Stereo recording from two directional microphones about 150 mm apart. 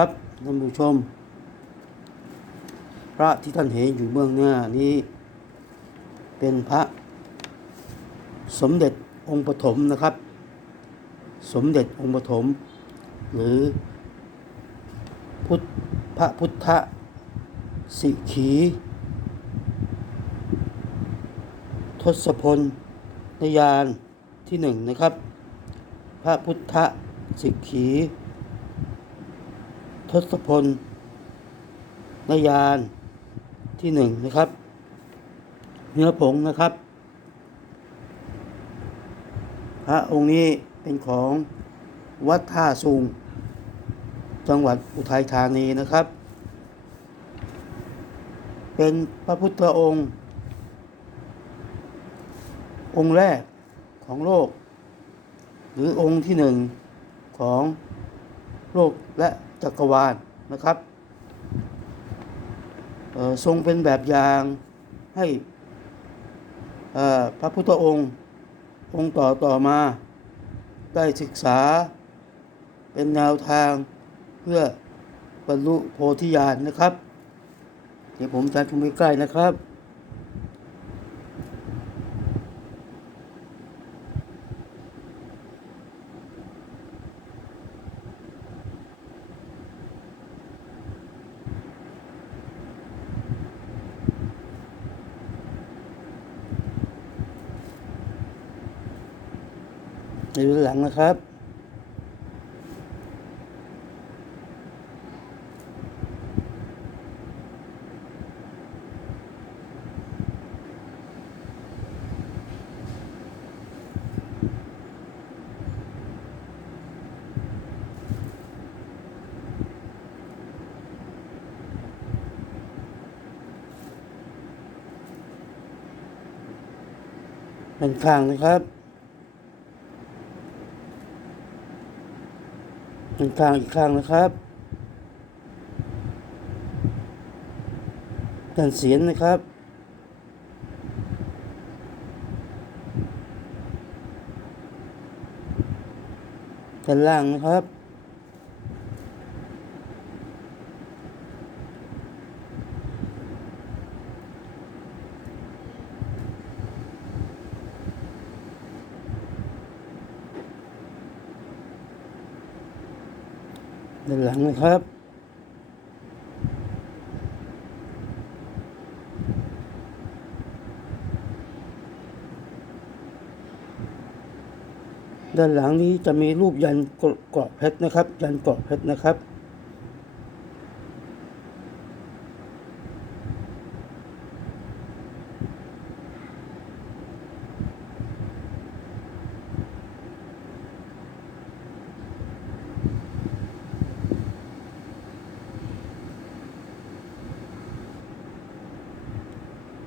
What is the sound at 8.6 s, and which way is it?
A man's voice, 20° left (ahead or behind).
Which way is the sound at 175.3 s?
15° left (ahead or behind).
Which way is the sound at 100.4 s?
15° left (ahead or behind).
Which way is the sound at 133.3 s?
20° left (ahead or behind).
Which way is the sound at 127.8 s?
15° left (ahead or behind).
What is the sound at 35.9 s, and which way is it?
Speech, 20° left (ahead or behind).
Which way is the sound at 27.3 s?
10° right (ahead or behind).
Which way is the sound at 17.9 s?
5° right (ahead or behind).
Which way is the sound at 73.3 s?
Centre (ahead or behind).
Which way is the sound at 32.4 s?
30° left (ahead or behind).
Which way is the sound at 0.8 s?
20° left (ahead or behind).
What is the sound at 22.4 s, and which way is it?
Speech, 25° left (ahead or behind).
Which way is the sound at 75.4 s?
20° left (ahead or behind).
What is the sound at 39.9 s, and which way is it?
Speech, 20° left (ahead or behind).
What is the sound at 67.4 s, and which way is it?
Speech, 20° left (ahead or behind).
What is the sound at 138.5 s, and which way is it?
Speech, 15° left (ahead or behind).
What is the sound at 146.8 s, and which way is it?
Speech, 15° left (ahead or behind).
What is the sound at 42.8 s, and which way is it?
Speech, 20° left (ahead or behind).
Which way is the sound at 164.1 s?
15° left (ahead or behind).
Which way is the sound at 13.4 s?
25° left (ahead or behind).